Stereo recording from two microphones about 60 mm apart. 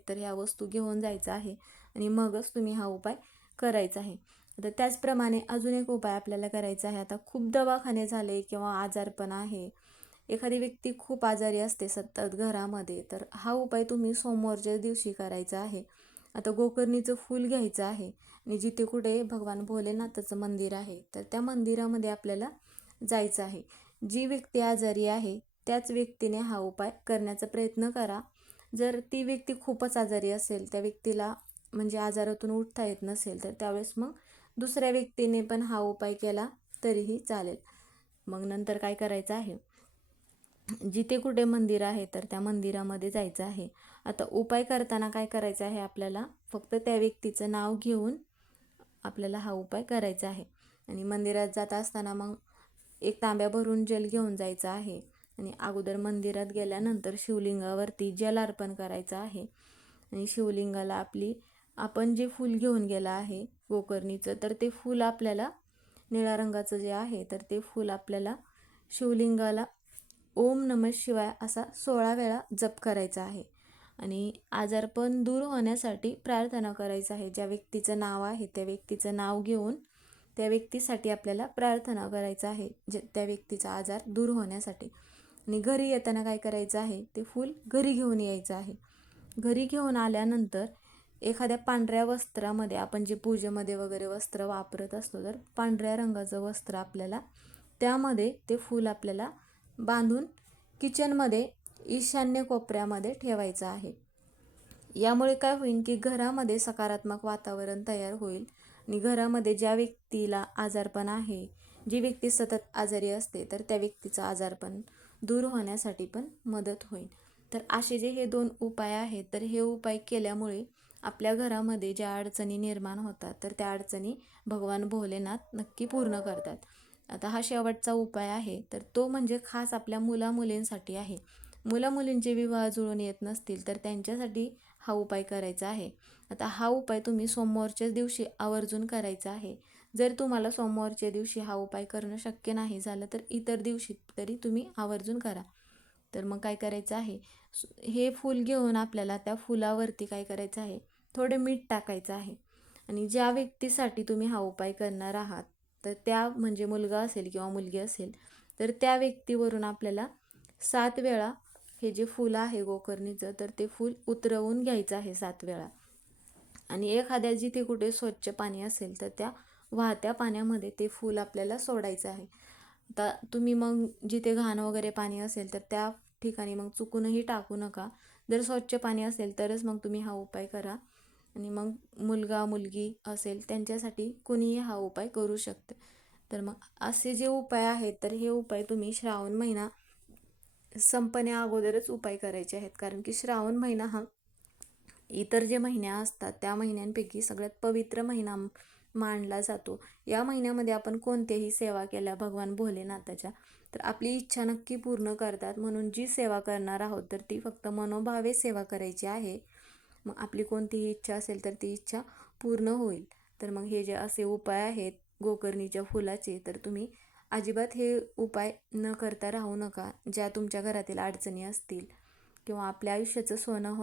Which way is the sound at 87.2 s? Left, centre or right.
Right.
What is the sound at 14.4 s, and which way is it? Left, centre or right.
Speech, right.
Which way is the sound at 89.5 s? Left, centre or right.
Right.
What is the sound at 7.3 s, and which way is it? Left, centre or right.
A woman's voice, right.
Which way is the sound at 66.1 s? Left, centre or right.
Right.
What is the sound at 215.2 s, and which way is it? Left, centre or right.
Speech, right.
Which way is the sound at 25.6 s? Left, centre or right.
Right.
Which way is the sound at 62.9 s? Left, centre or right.
Right.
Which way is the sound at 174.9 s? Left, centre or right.
Right.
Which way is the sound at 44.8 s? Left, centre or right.
Right.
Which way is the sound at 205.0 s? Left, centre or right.
Right.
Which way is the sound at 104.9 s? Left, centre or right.
Right.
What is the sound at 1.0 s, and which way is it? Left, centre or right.
A woman's voice, right.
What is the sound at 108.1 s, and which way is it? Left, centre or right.
A woman's voice, right.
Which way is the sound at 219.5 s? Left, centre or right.
Right.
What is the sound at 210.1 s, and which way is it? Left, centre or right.
Speech, right.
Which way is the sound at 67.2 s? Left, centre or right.
Right.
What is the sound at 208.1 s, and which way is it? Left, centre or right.
Speech, right.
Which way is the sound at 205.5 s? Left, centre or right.
Right.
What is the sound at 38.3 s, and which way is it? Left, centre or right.
A woman's voice, right.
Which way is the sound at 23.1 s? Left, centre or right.
Right.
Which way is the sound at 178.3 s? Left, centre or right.
Centre.